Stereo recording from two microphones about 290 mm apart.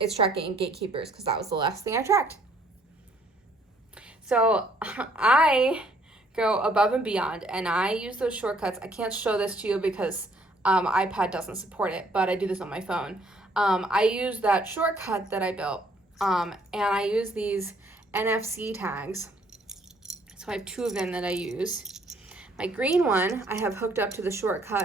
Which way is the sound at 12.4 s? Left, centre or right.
Centre.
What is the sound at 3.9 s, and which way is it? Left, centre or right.
A woman's voice, centre.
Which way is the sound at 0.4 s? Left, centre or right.
Centre.